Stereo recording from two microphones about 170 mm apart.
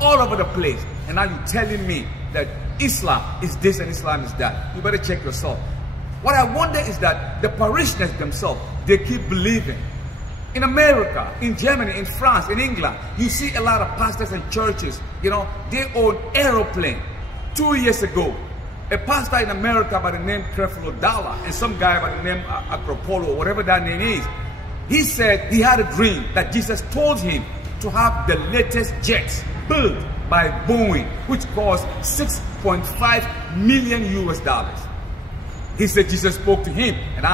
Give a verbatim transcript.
all over the place. And now you're telling me that Islam is this and Islam is that. You better check yourself. What I wonder is that the parishioners themselves, they keep believing. In America, in Germany, in France, in England, you see a lot of pastors and churches, you know, they own aeroplane. Two years ago, a pastor in America by the name Creflo Dollar and some guy by the name Acropolo, or whatever that name is, he said he had a dream that Jesus told him to have the latest jets built by Boeing, which cost six point five million U S dollars. He said Jesus spoke to him, and I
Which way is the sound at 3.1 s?
15° left (ahead or behind).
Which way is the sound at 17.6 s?
20° left (ahead or behind).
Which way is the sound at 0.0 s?
15° left (ahead or behind).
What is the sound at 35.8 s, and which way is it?
A man's voice, 20° left (ahead or behind).